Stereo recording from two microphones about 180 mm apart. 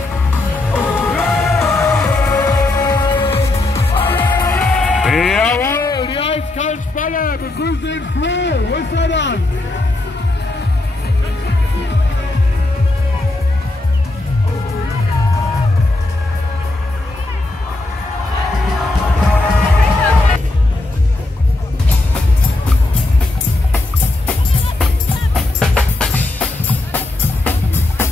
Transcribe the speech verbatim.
Jawohl, die Eiskaltspanner begrüßen den Flo. Wo ist er dann?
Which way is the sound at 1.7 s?
15° left (ahead or behind).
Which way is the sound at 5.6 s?
15° left (ahead or behind).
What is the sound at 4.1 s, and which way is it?
Music, 10° left (ahead or behind).